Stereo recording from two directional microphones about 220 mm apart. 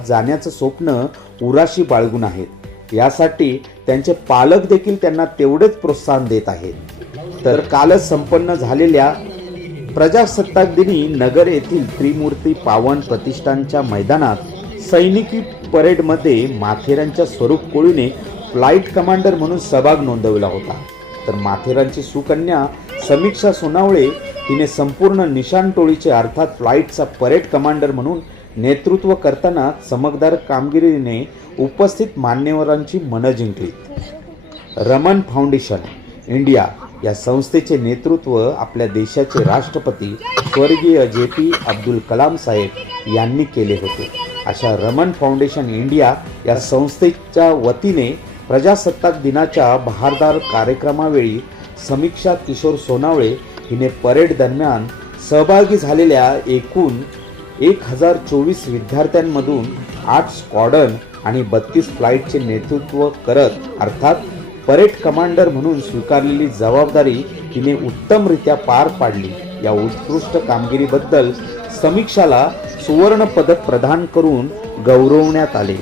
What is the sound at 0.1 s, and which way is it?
Speech, 15° left (ahead or behind).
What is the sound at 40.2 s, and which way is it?
A child's voice, 10° right (ahead or behind).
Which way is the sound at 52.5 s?
20° left (ahead or behind).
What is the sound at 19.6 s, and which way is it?
Speech, 20° left (ahead or behind).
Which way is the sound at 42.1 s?
20° left (ahead or behind).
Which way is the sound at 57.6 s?
20° left (ahead or behind).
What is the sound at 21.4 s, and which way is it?
Speech, 20° left (ahead or behind).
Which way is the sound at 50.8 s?
15° left (ahead or behind).